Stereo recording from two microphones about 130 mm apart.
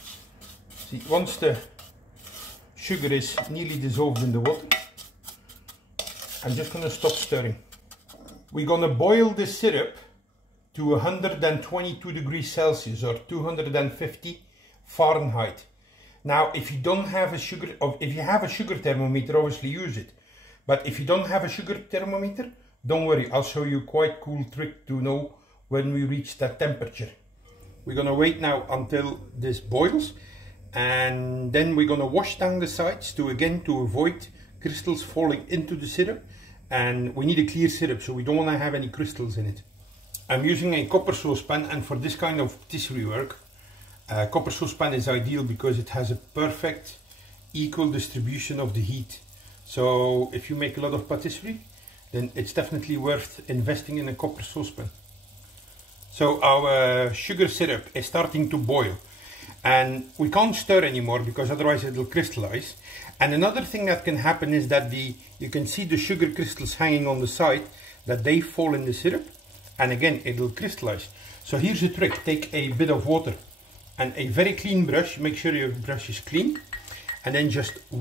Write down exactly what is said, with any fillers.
See, once the sugar is nearly dissolved in the water, I'm just going to stop stirring. We're going to boil the syrup to one hundred twenty-two degrees Celsius or two hundred fifty Fahrenheit. Now, if you don't have a sugar, or if you have a sugar thermometer, obviously use it. But if you don't have a sugar thermometer, don't worry, I'll show you a quite cool trick to know when we reach that temperature. We're gonna wait now until this boils, and then we're gonna wash down the sides to again to avoid crystals falling into the syrup. And we need a clear syrup, so we don't want to have any crystals in it. I'm using a copper saucepan, and for this kind of patisserie work, uh, copper saucepan is ideal because it has a perfect equal distribution of the heat. So if you make a lot of patisserie, then it's definitely worth investing in a copper saucepan. So our sugar syrup is starting to boil, and we can't stir anymore because otherwise it will crystallize. And another thing that can happen is that the you can see the sugar crystals hanging on the side, that they fall in the syrup, and again it will crystallize. So here's a trick: take a bit of water and a very clean brush, make sure your brush is clean, and then just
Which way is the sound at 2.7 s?
25° left (ahead or behind).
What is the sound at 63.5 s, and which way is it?
Speech, 10° right (ahead or behind).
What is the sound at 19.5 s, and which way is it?
Speech, 20° left (ahead or behind).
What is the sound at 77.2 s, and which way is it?
Speech, 15° right (ahead or behind).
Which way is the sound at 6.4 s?
35° left (ahead or behind).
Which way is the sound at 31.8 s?
25° right (ahead or behind).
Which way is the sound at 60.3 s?
10° right (ahead or behind).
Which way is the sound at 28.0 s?
25° right (ahead or behind).